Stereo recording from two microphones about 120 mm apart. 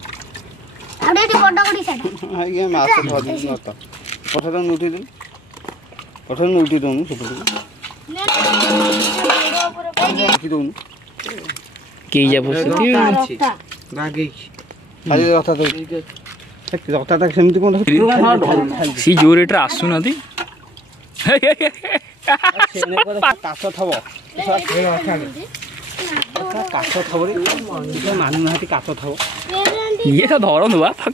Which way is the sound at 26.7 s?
45° right (ahead or behind).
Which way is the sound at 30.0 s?
25° right (ahead or behind).